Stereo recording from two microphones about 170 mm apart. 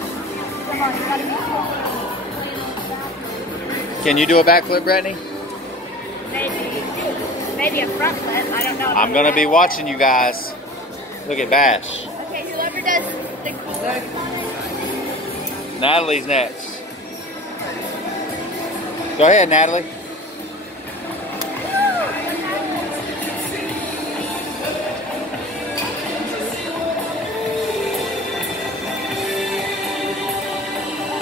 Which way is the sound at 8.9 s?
50° left (ahead or behind).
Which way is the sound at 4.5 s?
65° left (ahead or behind).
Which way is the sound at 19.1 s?
45° left (ahead or behind).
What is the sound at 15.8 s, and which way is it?
A man's voice, 35° left (ahead or behind).